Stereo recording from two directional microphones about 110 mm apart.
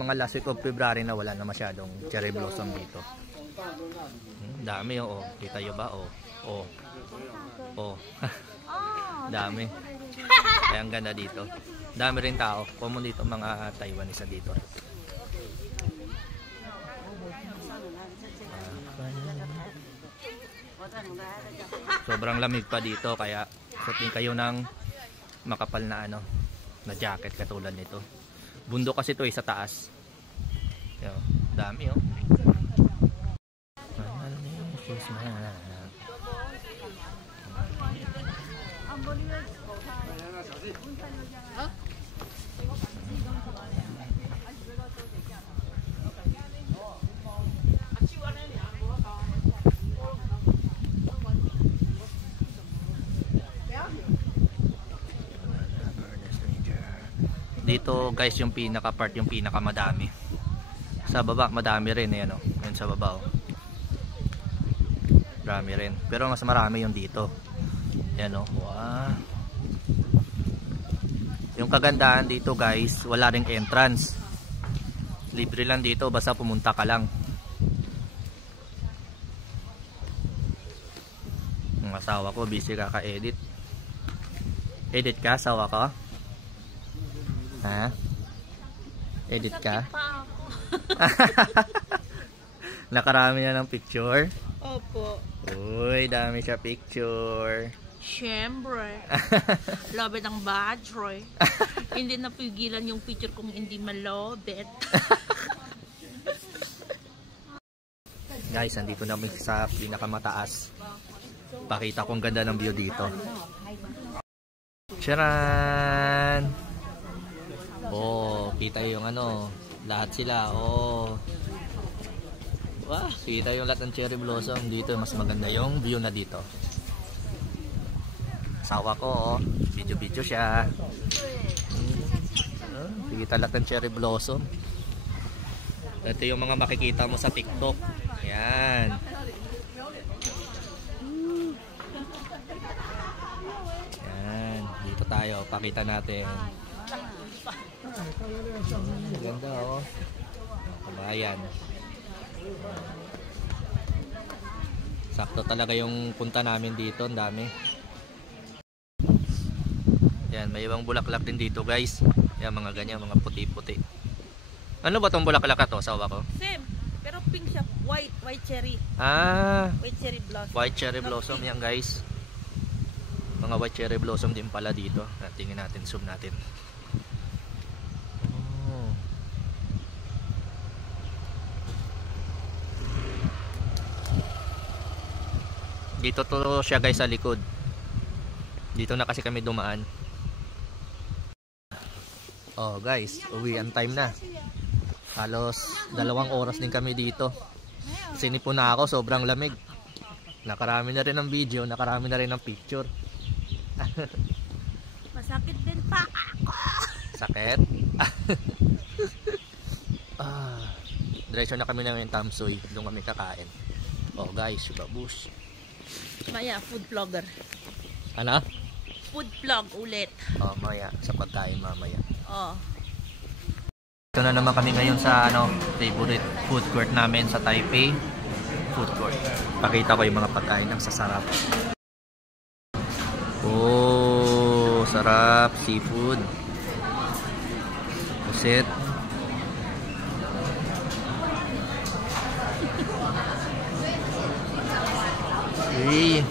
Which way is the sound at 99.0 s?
30° right (ahead or behind).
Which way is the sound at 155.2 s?
60° left (ahead or behind).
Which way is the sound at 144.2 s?
90° left.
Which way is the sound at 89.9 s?
5° right (ahead or behind).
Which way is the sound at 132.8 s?
25° left (ahead or behind).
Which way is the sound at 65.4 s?
15° right (ahead or behind).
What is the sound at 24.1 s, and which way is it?
Speech, 15° right (ahead or behind).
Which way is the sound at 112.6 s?
30° right (ahead or behind).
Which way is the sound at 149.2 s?
60° left (ahead or behind).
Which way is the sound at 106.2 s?
40° right (ahead or behind).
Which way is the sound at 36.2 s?
15° left (ahead or behind).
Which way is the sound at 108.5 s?
25° right (ahead or behind).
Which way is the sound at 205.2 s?
20° right (ahead or behind).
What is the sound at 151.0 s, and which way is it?
Speech, 65° left (ahead or behind).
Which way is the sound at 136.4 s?
90° left.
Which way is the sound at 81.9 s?
15° right (ahead or behind).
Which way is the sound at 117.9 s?
45° left (ahead or behind).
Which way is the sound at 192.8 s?
25° right (ahead or behind).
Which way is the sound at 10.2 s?
15° right (ahead or behind).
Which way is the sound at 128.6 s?
25° left (ahead or behind).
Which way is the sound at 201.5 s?
35° right (ahead or behind).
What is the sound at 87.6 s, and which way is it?
Speech, 35° right (ahead or behind).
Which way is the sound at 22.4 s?
10° right (ahead or behind).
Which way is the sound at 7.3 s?
5° right (ahead or behind).